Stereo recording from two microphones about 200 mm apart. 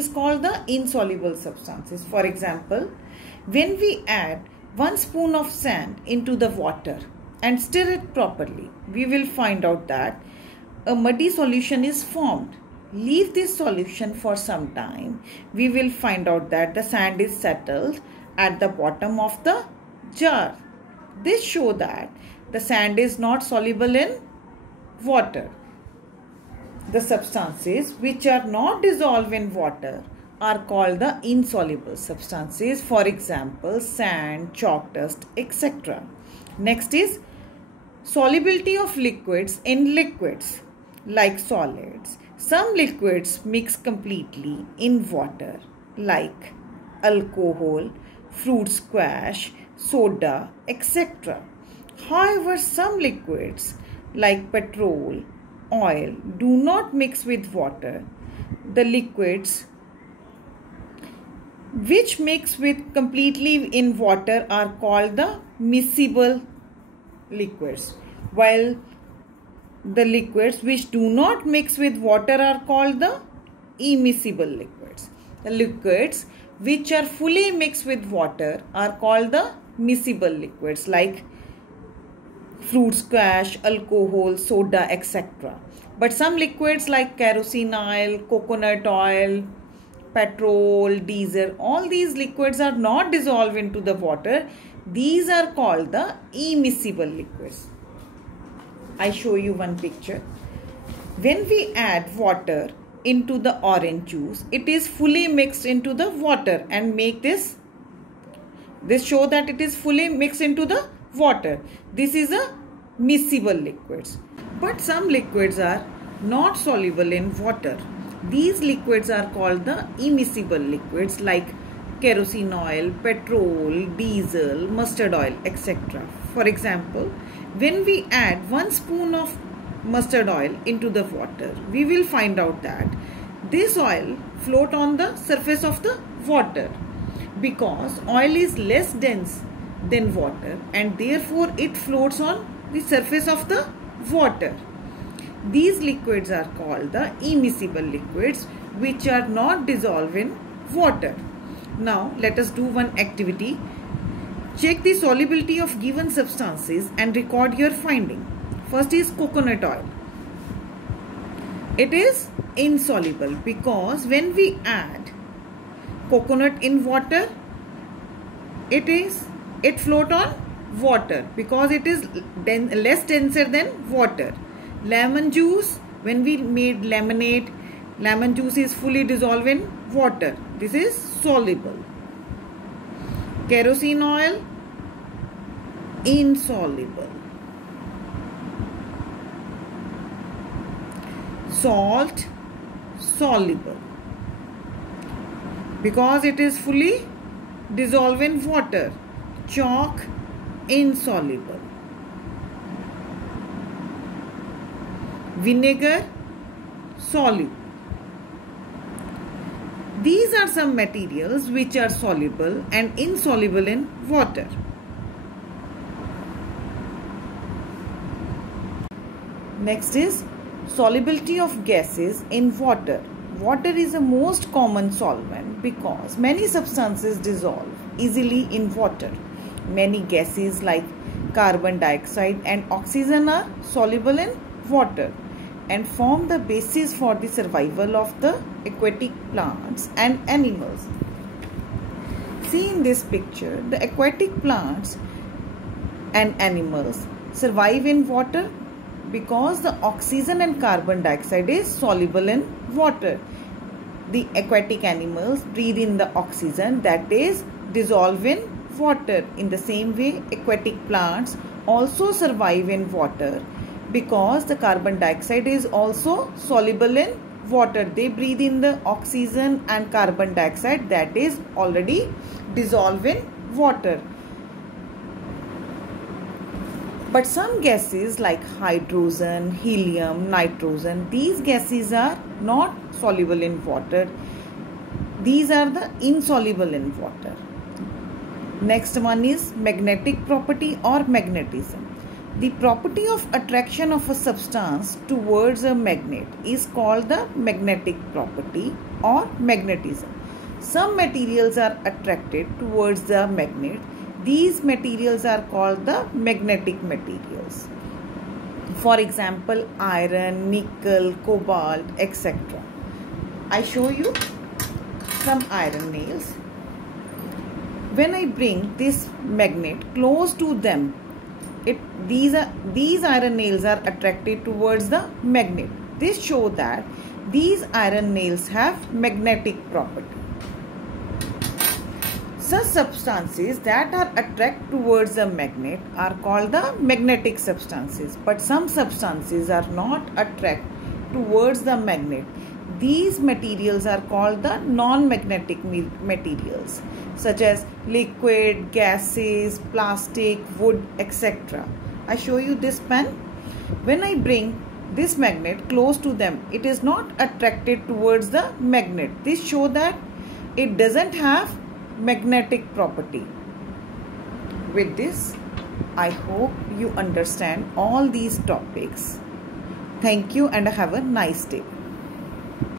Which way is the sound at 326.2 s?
45° right (ahead or behind).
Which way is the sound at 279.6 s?
50° right (ahead or behind).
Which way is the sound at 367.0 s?
50° right (ahead or behind).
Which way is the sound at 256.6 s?
50° right (ahead or behind).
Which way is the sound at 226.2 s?
50° right (ahead or behind).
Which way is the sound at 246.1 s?
50° right (ahead or behind).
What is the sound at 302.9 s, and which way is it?
A woman's voice, 50° right (ahead or behind).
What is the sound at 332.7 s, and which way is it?
A woman's voice, 50° right (ahead or behind).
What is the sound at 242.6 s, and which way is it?
A woman's voice, 55° right (ahead or behind).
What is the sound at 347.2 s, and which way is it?
A woman's voice, 45° right (ahead or behind).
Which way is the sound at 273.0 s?
55° right (ahead or behind).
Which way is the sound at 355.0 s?
50° right (ahead or behind).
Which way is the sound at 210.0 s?
50° right (ahead or behind).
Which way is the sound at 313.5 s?
50° right (ahead or behind).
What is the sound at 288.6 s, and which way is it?
A woman's voice, 50° right (ahead or behind).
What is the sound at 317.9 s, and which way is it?
A woman's voice, 50° right (ahead or behind).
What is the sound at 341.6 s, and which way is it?
A woman's voice, 50° right (ahead or behind).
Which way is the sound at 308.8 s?
50° right (ahead or behind).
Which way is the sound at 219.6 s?
50° right (ahead or behind).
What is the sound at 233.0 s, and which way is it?
A woman's voice, 50° right (ahead or behind).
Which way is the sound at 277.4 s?
50° right (ahead or behind).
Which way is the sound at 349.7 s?
50° right (ahead or behind).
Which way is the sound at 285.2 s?
50° right (ahead or behind).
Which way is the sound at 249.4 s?
50° right (ahead or behind).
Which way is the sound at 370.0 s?
45° right (ahead or behind).